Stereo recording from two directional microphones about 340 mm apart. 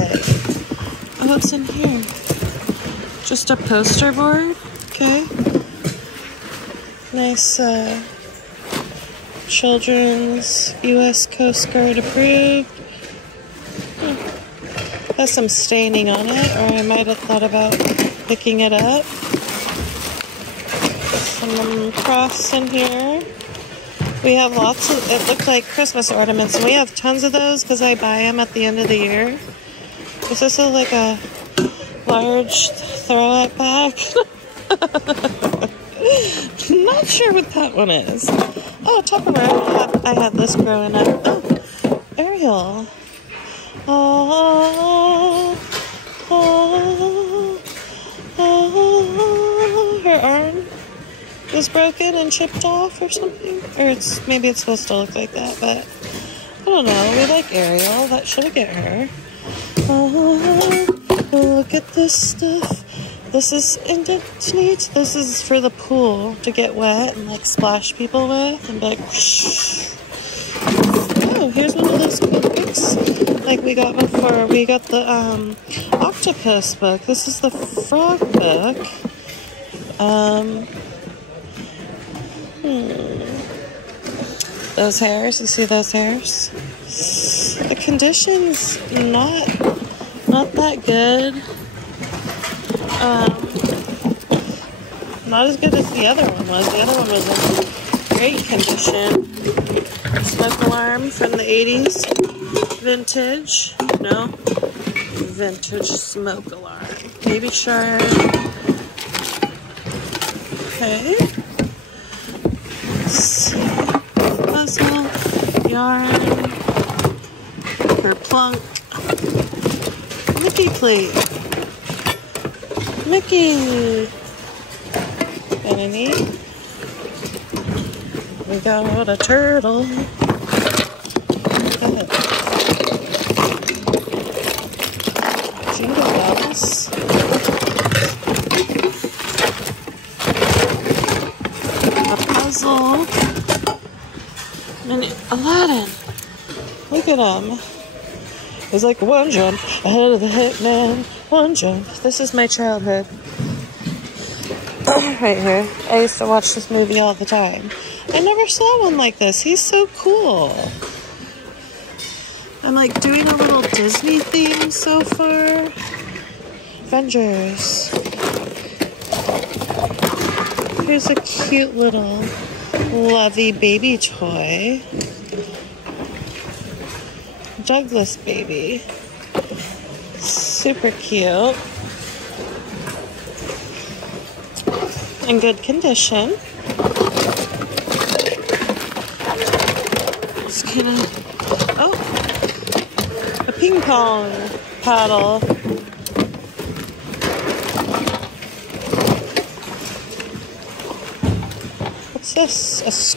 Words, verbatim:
Oh, what's in here? Just a poster board? Okay. Nice, uh, children's U S Coast Guard approved. Hmm. Has some staining on it, or I might have thought about picking it up. Some crafts in here. We have lots of, it looked like Christmas ornaments, and we have tons of those because I buy them at the end of the year. Is this a, like a large throw-out bag? Not sure what that one is. Oh, Tupperware. I had this growing up. Oh, Ariel. Oh, oh, oh. Her arm was broken and chipped off or something. Or it's maybe it's supposed to look like that, but I don't know. We like Ariel. That should get her. Oh, look at this stuff. This is neat. This is for the pool to get wet and like splash people with and be like whoosh. Oh, here's one of those cool books like we got before. We got the um, octopus book. This is the frog book. Um, hmm. Those hairs, you see those hairs? The condition's not not that good. Um, not as good as the other one was. The other one was in great condition. Smoke alarm from the eighties. Vintage. No. Vintage smoke alarm. Baby Shark. Okay. Puzzle. Yarn. Kerplunk. Mickey plate. Mickey. Kinda neat. We got a turtle. Go ahead. Jingle bells. A puzzle. And Aladdin. Look at him. It's like one jump ahead of the hitman. One jump. This is my childhood. Right here. I used to watch this movie all the time. I never saw one like this. He's so cool. I'm like doing a little Disney theme so far. Avengers. Here's a cute little lovey baby toy. Douglas baby. Super cute. In good condition. It's kind of, oh, a ping pong paddle. What's this? A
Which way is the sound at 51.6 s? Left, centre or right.
Left.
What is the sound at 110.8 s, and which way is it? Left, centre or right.
Speech, centre.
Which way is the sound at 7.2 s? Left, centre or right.
Centre.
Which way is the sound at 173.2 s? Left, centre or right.
Left.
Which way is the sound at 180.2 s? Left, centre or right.
Centre.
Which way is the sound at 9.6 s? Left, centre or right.
Left.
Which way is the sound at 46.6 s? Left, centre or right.
Left.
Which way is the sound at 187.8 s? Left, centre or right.
Centre.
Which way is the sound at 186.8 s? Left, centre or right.
Centre.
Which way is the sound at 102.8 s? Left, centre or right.
Centre.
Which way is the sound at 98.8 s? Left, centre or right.
Centre.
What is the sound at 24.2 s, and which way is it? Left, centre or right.
Speech, left.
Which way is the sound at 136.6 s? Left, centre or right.
Left.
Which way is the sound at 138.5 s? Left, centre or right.
Left.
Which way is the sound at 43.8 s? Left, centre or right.
Left.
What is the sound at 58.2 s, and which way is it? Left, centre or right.
A woman's voice, left.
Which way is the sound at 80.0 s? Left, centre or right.
Centre.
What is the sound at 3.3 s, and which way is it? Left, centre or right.
Speech, centre.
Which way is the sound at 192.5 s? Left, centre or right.
Left.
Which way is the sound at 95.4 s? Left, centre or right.
Left.